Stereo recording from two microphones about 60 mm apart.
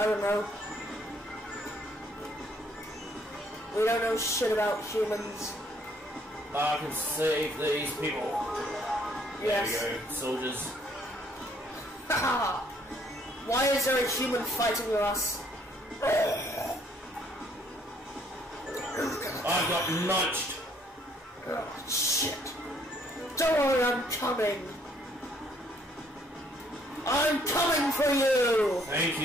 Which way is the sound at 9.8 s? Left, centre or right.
Right.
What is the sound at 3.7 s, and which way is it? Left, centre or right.
Music, left.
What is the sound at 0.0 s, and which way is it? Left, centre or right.
Music, left.